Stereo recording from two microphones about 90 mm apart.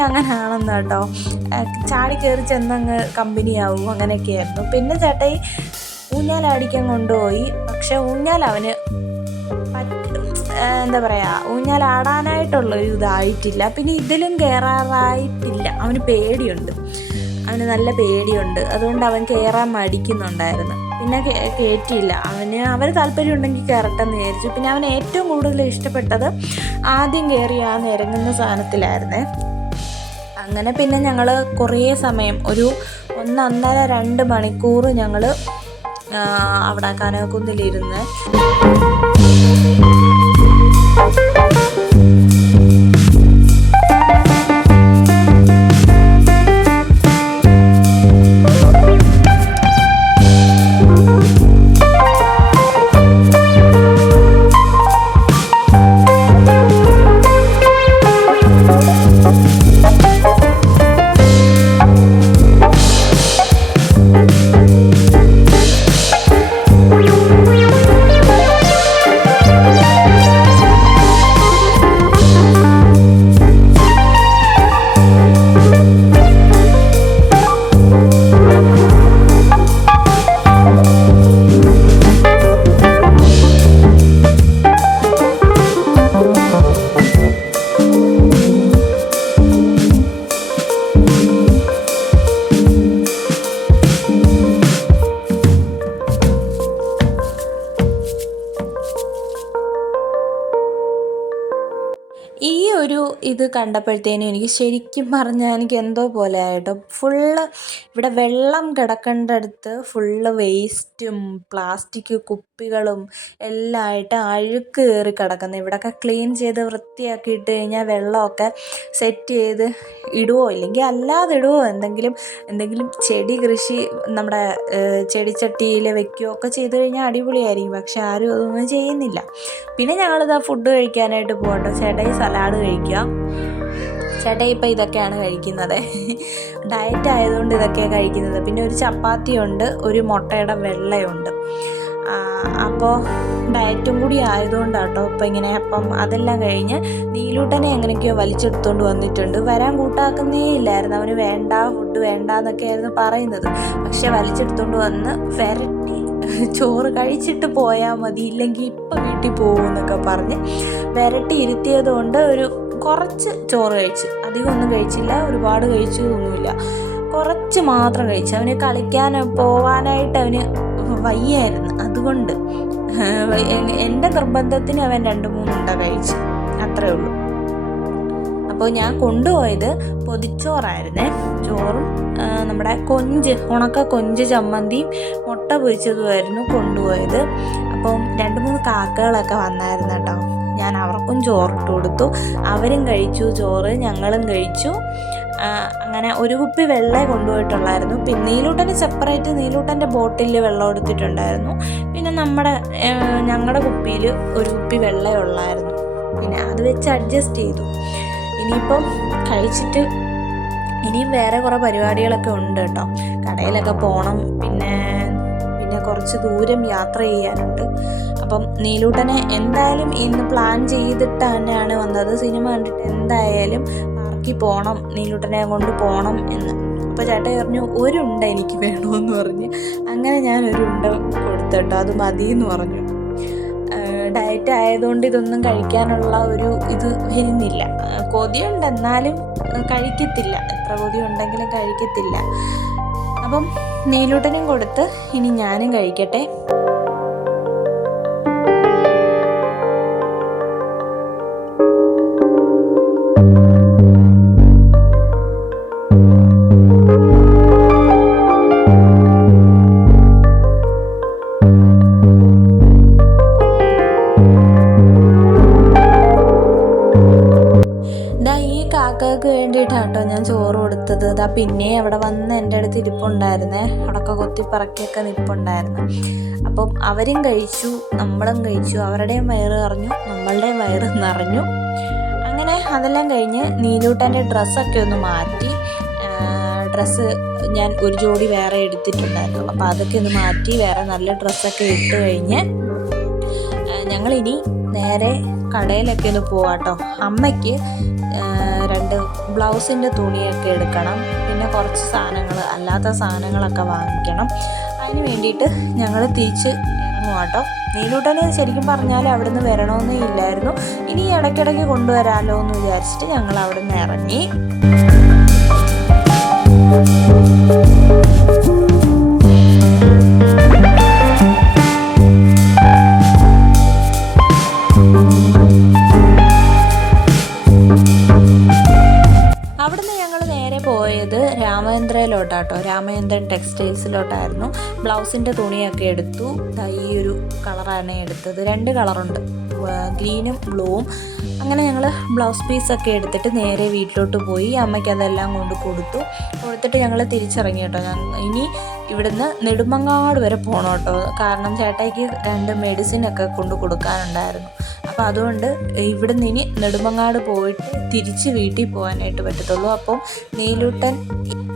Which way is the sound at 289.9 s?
70° right (ahead or behind).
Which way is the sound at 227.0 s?
30° right (ahead or behind).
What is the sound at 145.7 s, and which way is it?
Speech, 25° right (ahead or behind).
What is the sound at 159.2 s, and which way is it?
Music, 30° right (ahead or behind).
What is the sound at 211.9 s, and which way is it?
Speech, 15° right (ahead or behind).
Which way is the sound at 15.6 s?
15° right (ahead or behind).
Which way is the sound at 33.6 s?
45° right (ahead or behind).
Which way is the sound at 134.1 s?
35° right (ahead or behind).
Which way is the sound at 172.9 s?
30° right (ahead or behind).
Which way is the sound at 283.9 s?
45° right (ahead or behind).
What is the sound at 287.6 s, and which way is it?
Speech, 65° right (ahead or behind).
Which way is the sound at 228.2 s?
35° right (ahead or behind).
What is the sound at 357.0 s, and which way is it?
Speech, 45° right (ahead or behind).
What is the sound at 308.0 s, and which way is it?
Music, 30° right (ahead or behind).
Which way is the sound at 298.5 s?
40° right (ahead or behind).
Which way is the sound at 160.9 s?
35° right (ahead or behind).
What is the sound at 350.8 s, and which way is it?
Speech, 60° right (ahead or behind).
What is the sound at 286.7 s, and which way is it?
Music, 50° right (ahead or behind).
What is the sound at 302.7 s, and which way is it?
Speech, 45° right (ahead or behind).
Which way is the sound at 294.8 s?
35° right (ahead or behind).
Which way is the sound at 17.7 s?
30° right (ahead or behind).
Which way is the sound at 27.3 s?
50° right (ahead or behind).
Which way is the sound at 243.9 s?
35° right (ahead or behind).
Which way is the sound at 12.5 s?
15° right (ahead or behind).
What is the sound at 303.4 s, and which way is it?
Music, 55° right (ahead or behind).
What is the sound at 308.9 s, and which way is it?
Speech, 50° right (ahead or behind).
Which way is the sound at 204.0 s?
25° right (ahead or behind).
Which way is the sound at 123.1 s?
35° right (ahead or behind).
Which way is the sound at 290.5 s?
50° right (ahead or behind).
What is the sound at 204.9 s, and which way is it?
Music, 80° right.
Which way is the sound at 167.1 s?
35° right (ahead or behind).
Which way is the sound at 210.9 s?
20° right (ahead or behind).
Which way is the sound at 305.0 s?
45° right (ahead or behind).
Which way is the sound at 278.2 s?
35° right (ahead or behind).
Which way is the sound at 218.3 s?
55° right (ahead or behind).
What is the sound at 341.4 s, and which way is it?
Speech, 55° right (ahead or behind).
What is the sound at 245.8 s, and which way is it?
Speech, 55° right (ahead or behind).